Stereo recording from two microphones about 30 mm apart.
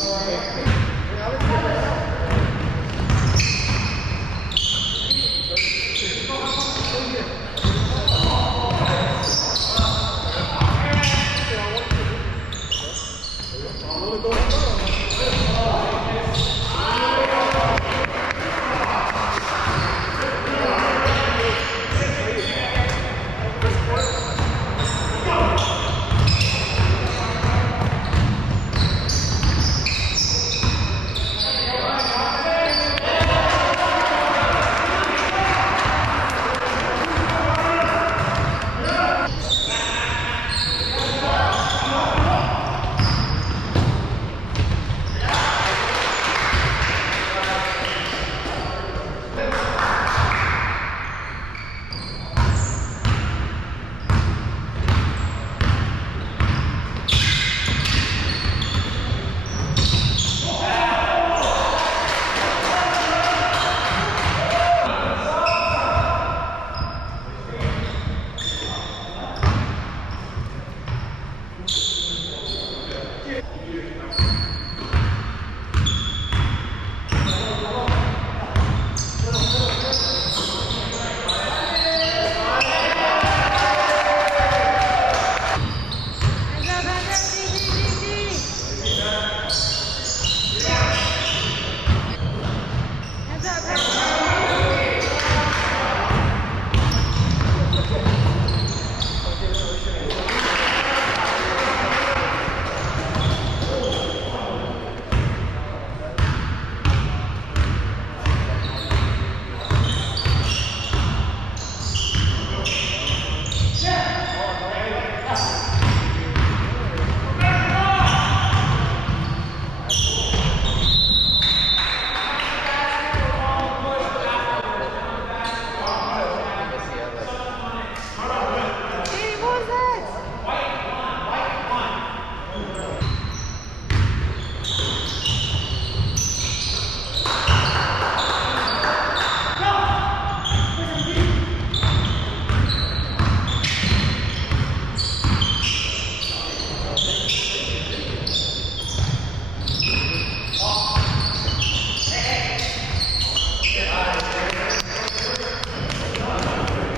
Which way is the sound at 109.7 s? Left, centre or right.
Left.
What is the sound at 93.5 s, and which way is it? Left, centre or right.
Basketball bounce, centre.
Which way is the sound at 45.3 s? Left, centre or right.
Left.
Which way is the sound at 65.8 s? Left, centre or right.
Left.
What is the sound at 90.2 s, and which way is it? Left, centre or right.
Basketball bounce, centre.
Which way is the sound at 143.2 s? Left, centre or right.
Left.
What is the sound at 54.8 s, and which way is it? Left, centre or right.
Basketball bounce, left.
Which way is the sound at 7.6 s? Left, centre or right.
Left.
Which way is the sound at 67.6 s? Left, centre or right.
Left.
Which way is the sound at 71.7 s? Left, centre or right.
Centre.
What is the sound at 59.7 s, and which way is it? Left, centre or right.
Basketball bounce, left.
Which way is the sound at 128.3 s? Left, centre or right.
Left.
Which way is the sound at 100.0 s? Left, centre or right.
Left.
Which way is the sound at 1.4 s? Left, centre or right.
Left.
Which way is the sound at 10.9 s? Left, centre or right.
Left.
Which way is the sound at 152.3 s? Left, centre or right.
Left.